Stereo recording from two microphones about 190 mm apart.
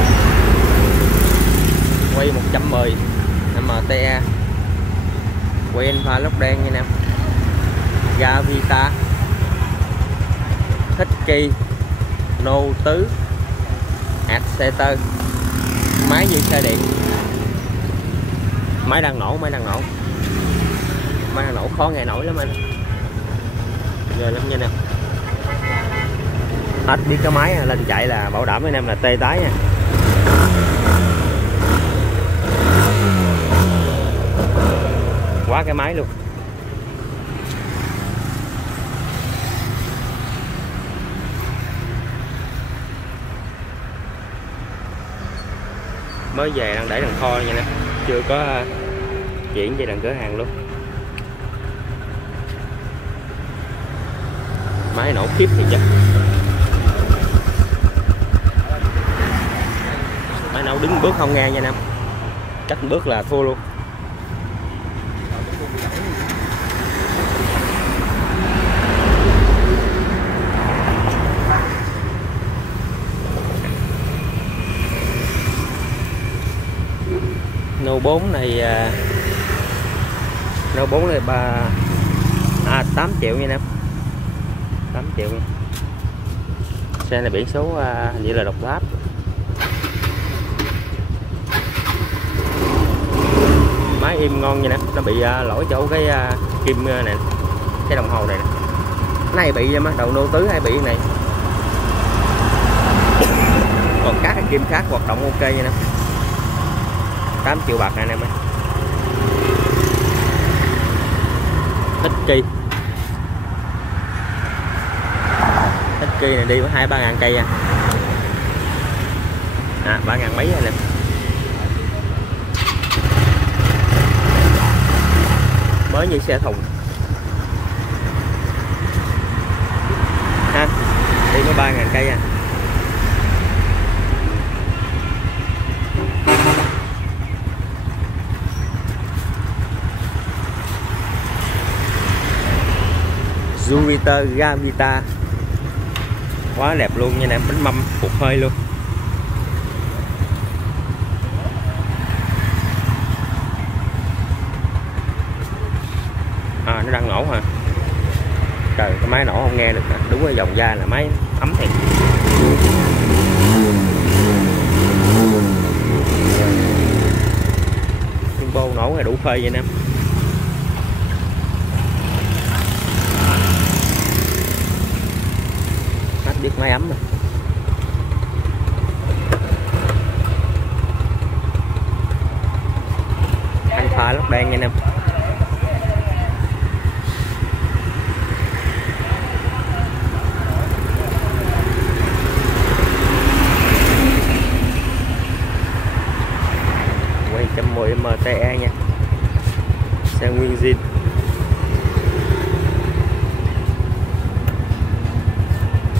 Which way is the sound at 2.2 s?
25° left (ahead or behind).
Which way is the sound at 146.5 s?
10° left (ahead or behind).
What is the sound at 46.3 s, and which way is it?
Speech, 10° left (ahead or behind).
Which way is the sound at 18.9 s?
25° left (ahead or behind).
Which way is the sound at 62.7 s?
25° left (ahead or behind).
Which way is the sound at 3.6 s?
20° left (ahead or behind).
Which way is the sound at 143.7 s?
15° left (ahead or behind).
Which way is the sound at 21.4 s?
20° left (ahead or behind).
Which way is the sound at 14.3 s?
20° left (ahead or behind).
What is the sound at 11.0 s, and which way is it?
Speech, 20° left (ahead or behind).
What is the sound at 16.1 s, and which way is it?
Speech, 20° left (ahead or behind).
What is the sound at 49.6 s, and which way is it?
Speech, 5° left (ahead or behind).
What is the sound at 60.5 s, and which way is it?
Speech, 30° left (ahead or behind).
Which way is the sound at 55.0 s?
25° left (ahead or behind).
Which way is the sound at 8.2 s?
20° left (ahead or behind).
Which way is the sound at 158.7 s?
15° left (ahead or behind).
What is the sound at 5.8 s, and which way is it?
Speech, 20° left (ahead or behind).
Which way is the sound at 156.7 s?
10° left (ahead or behind).